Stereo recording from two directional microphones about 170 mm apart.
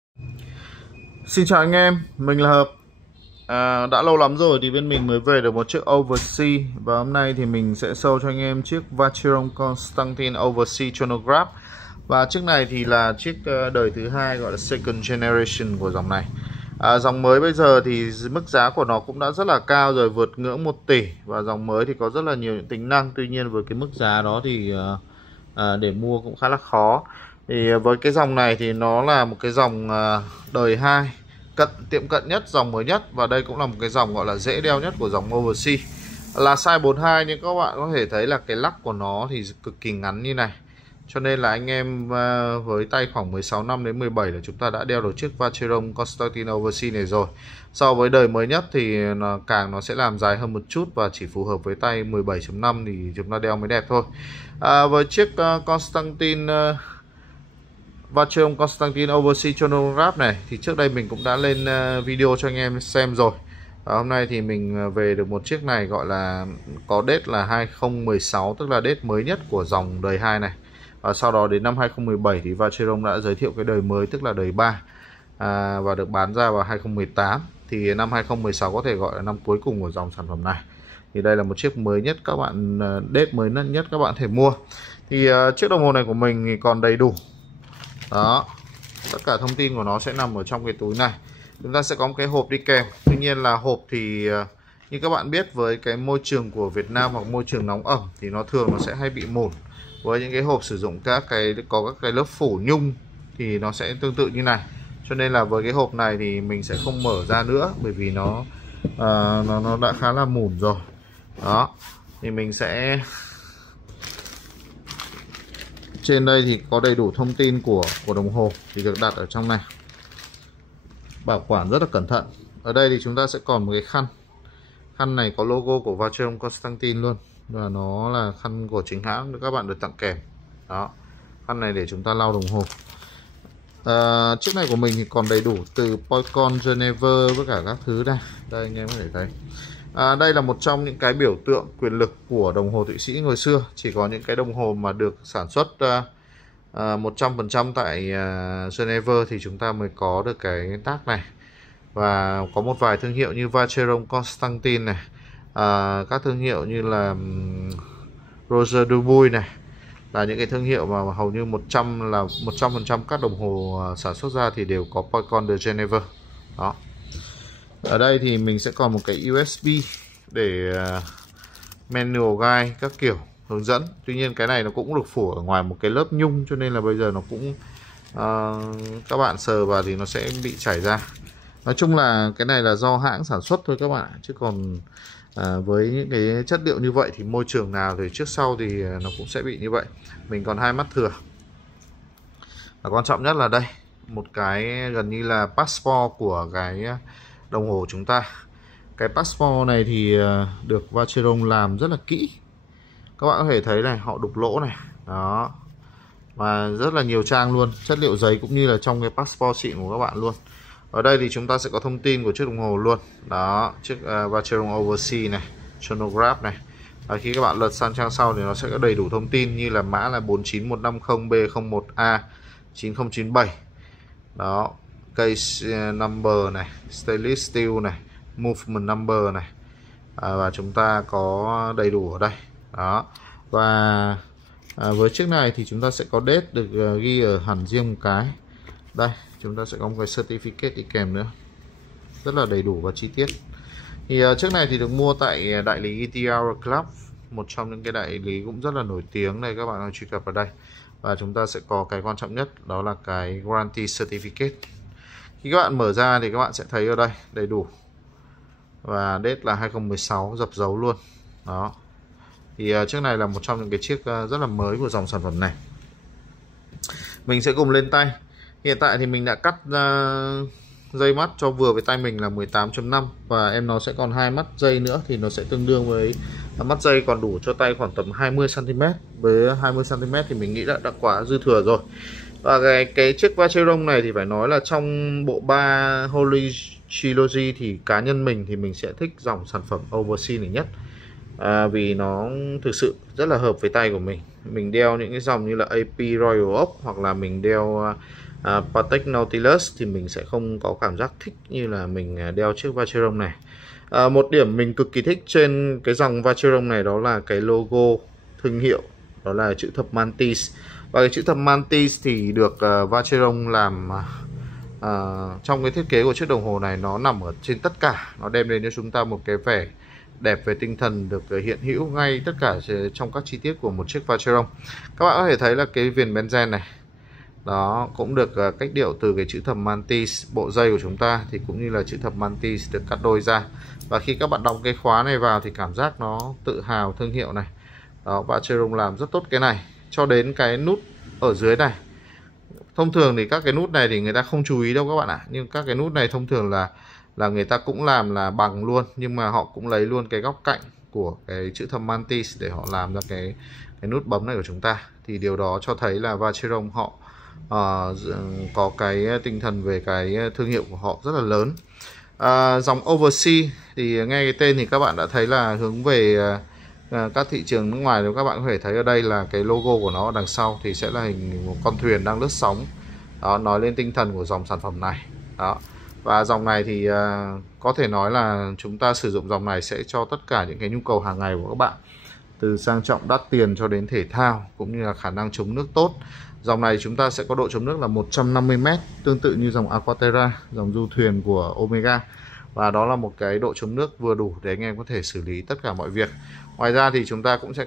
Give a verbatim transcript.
Xin chào anh em, mình là Hợp. à, Đã lâu lắm rồi thì bên mình mới về được một chiếc Overseas. Và hôm nay thì mình sẽ show cho anh em chiếc Vacheron Constantin Overseas Chronograph. Và chiếc này thì là chiếc đời thứ hai, gọi là second generation của dòng này. à, Dòng mới bây giờ thì mức giá của nó cũng đã rất là cao rồi, vượt ngưỡng một tỷ. Và dòng mới thì có rất là nhiều những tính năng. Tuy nhiên với cái mức giá đó thì à, để mua cũng khá là khó. Thì với cái dòng này thì nó là một cái dòng đời hai, cận tiệm cận nhất, dòng mới nhất. Và đây cũng là một cái dòng gọi là dễ đeo nhất của dòng Overseas. Là size bốn mươi hai, nhưng các bạn có thể thấy là cái lắc của nó thì cực kỳ ngắn như này. Cho nên là anh em với tay khoảng mười sáu năm đến mười bảy là chúng ta đã đeo được chiếc Vacheron Constantin Overseas này rồi. So với đời mới nhất thì nó càng nó sẽ làm dài hơn một chút và chỉ phù hợp với tay mười bảy chấm năm thì chúng ta đeo mới đẹp thôi. à, Với chiếc uh, Constantin uh, Vacheron Constantin Overseas Chronograph này thì trước đây mình cũng đã lên uh, video cho anh em xem rồi. Và hôm nay thì mình về được một chiếc này gọi là có date là hai không một sáu, tức là date mới nhất của dòng đời hai này. Và sau đó đến năm hai không một bảy thì Vacheron đã giới thiệu cái đời mới, tức là đời ba, à, và được bán ra vào hai không một tám. Thì năm hai không một sáu có thể gọi là năm cuối cùng của dòng sản phẩm này. Thì đây là một chiếc mới nhất các bạn, date mới nhất các bạn thể mua. Thì uh, chiếc đồng hồ này của mình thì còn đầy đủ. Đó, tất cả thông tin của nó sẽ nằm ở trong cái túi này. Chúng ta sẽ có một cái hộp đi kèm. Tuy nhiên là hộp thì uh, như các bạn biết, với cái môi trường của Việt Nam hoặc môi trường nóng ẩm thì nó thường nó sẽ hay bị mủn. Với những cái hộp sử dụng các cái có các cái lớp phủ nhung thì nó sẽ tương tự như này. Cho nên là với cái hộp này thì mình sẽ không mở ra nữa, bởi vì nó uh, nó nó đã khá là mủn rồi. Đó, thì mình sẽ, trên đây thì có đầy đủ thông tin của của đồng hồ thì được đặt ở trong này, bảo quản rất là cẩn thận. Ở đây thì chúng ta sẽ còn một cái khăn. Khăn này có logo của Vacheron Constantin luôn, và nó là khăn của chính hãng các bạn được tặng kèm. Đó, khăn này để chúng ta lau đồng hồ. à, Chiếc này của mình thì còn đầy đủ từ Poicon, Geneva với cả các thứ đây. Đây anh em có thể thấy. à, Đây là một trong những cái biểu tượng quyền lực của đồng hồ Thụy Sĩ hồi xưa. Chỉ có những cái đồng hồ mà được sản xuất uh, một trăm phần trăm tại uh, Geneva thì chúng ta mới có được cái tag này. Và có một vài thương hiệu như Vacheron Constantin này, À, các thương hiệu như là um, Roger Dubuis này, là những cái thương hiệu mà hầu như một trăm là một trăm phần trăm các đồng hồ uh, sản xuất ra thì đều có Poicon de Geneva. Đó. Ở đây thì mình sẽ còn một cái u ét bê để uh, manual guide các kiểu hướng dẫn. Tuy nhiên cái này nó cũng được phủ ở ngoài một cái lớp nhung, cho nên là bây giờ nó cũng uh, các bạn sờ vào thì nó sẽ bị chảy ra. Nói chung là cái này là do hãng sản xuất thôi các bạn ạ, chứ còn À, với những cái chất liệu như vậy thì môi trường nào thì trước sau thì nó cũng sẽ bị như vậy. Mình còn hai mắt thừa. Và quan trọng nhất là đây, một cái gần như là passport của cái đồng hồ chúng ta. Cái passport này thì được Vacheron làm rất là kỹ. Các bạn có thể thấy này, họ đục lỗ này. Đó. Và rất là nhiều trang luôn, chất liệu giấy cũng như là trong cái passport xịn của các bạn luôn. Ở đây thì chúng ta sẽ có thông tin của chiếc đồng hồ luôn. Đó, chiếc uh, Vacheron Overseas này, chronograph này. Và khi các bạn lật sang trang sau thì nó sẽ có đầy đủ thông tin như là mã là bốn chín một năm không B không một A chín không chín bảy. Đó, case number này, stainless steel này, movement number này. À, và chúng ta có đầy đủ ở đây. Đó. Và à, với chiếc này thì chúng ta sẽ có date được uh, ghi ở hẳn riêng một cái. Đây, chúng ta sẽ có một cái certificate đi kèm nữa. Rất là đầy đủ và chi tiết. Thì uh, chiếc này thì được mua tại đại lý e tê rờ Club, một trong những cái đại lý cũng rất là nổi tiếng này, các bạn hãy truy cập vào đây. Và chúng ta sẽ có cái quan trọng nhất, đó là cái Guarantee Certificate. Khi các bạn mở ra thì các bạn sẽ thấy ở đây đầy đủ. Và date là hai không một sáu, dập dấu luôn. Đó. Thì uh, chiếc này là một trong những cái chiếc uh, rất là mới của dòng sản phẩm này. Mình sẽ cùng lên tay. Hiện tại thì mình đã cắt uh, dây mắt cho vừa với tay mình là mười tám chấm năm. Và em nó sẽ còn hai mắt dây nữa, thì nó sẽ tương đương với uh, mắt dây còn đủ cho tay khoảng tầm hai mươi xăng ti mét. Với hai mươi xăng ti mét thì mình nghĩ đã, đã quá dư thừa rồi. Và cái, cái chiếc Vacheron này thì phải nói là trong bộ ba Holy Trilogy thì cá nhân mình thì mình sẽ thích dòng sản phẩm Overseas này nhất. À, vì nó thực sự rất là hợp với tay của mình. Mình đeo những cái dòng như là a pê Royal Oak hoặc là mình đeo uh, Patek Nautilus thì mình sẽ không có cảm giác thích như là mình đeo chiếc Vacheron này. À, một điểm mình cực kỳ thích trên cái dòng Vacheron này đó là cái logo thương hiệu, đó là chữ thập Mantis. Và cái chữ thập Mantis thì được uh, Vacheron làm uh, trong cái thiết kế của chiếc đồng hồ này, nó nằm ở trên tất cả. Nó đem đến cho chúng ta một cái vẻ đẹp về tinh thần được hiện hữu ngay tất cả trong các chi tiết của một chiếc Vacheron. Các bạn có thể thấy là cái viền benzen này, đó cũng được cách điệu từ cái chữ thập Mantis. Bộ dây của chúng ta thì cũng như là chữ thập Mantis được cắt đôi ra. Và khi các bạn đóng cái khóa này vào thì cảm giác nó tự hào thương hiệu này. Đó, Vacheron làm rất tốt cái này. Cho đến cái nút ở dưới này. Thông thường thì các cái nút này thì người ta không chú ý đâu các bạn ạ. Nhưng các cái nút này thông thường là là người ta cũng làm là bằng luôn, nhưng mà họ cũng lấy luôn cái góc cạnh của cái chữ thập Mantis để họ làm ra cái cái nút bấm này của chúng ta. Thì điều đó cho thấy là Vacheron họ uh, có cái tinh thần về cái thương hiệu của họ rất là lớn. Uh, dòng Overseas thì nghe cái tên thì các bạn đã thấy là hướng về uh, các thị trường nước ngoài. Nếu các bạn có thể thấy ở đây là cái logo của nó đằng sau thì sẽ là hình một con thuyền đang lướt sóng. Đó, nói lên tinh thần của dòng sản phẩm này. Đó. Và dòng này thì uh, có thể nói là chúng ta sử dụng dòng này sẽ cho tất cả những cái nhu cầu hàng ngày của các bạn, từ sang trọng đắt tiền cho đến thể thao cũng như là khả năng chống nước tốt. Dòng này chúng ta sẽ có độ chống nước là một trăm năm mươi mét, tương tự như dòng Aquaterra, dòng du thuyền của Omega. Và đó là một cái độ chống nước vừa đủ để anh em có thể xử lý tất cả mọi việc. Ngoài ra thì chúng ta cũng sẽ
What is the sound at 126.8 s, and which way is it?
Speech, 30° left (ahead or behind).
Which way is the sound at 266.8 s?
15° left (ahead or behind).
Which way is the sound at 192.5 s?
25° left (ahead or behind).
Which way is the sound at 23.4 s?
10° left (ahead or behind).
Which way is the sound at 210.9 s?
5° left (ahead or behind).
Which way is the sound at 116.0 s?
30° left (ahead or behind).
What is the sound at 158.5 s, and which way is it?
Speech, 5° right (ahead or behind).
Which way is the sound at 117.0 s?
30° left (ahead or behind).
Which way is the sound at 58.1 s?
10° right (ahead or behind).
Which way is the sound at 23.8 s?
30° left (ahead or behind).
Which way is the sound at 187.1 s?
5° left (ahead or behind).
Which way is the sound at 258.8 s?
Centre (ahead or behind).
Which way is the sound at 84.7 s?
20° left (ahead or behind).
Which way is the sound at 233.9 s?
30° left (ahead or behind).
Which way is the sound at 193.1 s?
5° left (ahead or behind).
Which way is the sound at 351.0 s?
Centre (ahead or behind).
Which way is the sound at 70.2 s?
Centre (ahead or behind).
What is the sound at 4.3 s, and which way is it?
A man's voice, 25° left (ahead or behind).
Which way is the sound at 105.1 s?
Centre (ahead or behind).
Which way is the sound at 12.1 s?
25° left (ahead or behind).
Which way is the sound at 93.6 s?
5° left (ahead or behind).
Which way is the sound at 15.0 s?
Centre (ahead or behind).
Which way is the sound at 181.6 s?
25° left (ahead or behind).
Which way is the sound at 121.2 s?
35° left (ahead or behind).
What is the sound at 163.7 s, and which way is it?
Speech, centre (ahead or behind).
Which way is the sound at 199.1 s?
30° left (ahead or behind).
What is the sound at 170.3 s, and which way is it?
Speech, 5° left (ahead or behind).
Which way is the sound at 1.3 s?
15° right (ahead or behind).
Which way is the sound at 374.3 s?
Centre (ahead or behind).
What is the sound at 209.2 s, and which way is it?
Speech, 10° left (ahead or behind).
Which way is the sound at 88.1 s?
25° left (ahead or behind).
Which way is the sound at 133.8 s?
25° left (ahead or behind).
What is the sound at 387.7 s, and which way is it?
A man's voice, 15° left (ahead or behind).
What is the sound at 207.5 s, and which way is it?
Speech, 30° left (ahead or behind).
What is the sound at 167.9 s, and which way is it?
Speech, 35° left (ahead or behind).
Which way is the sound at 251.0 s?
25° left (ahead or behind).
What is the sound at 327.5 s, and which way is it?
Speech, 5° right (ahead or behind).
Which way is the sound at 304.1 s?
10° right (ahead or behind).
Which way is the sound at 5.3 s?
Centre (ahead or behind).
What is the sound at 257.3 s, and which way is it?
Speech, centre (ahead or behind).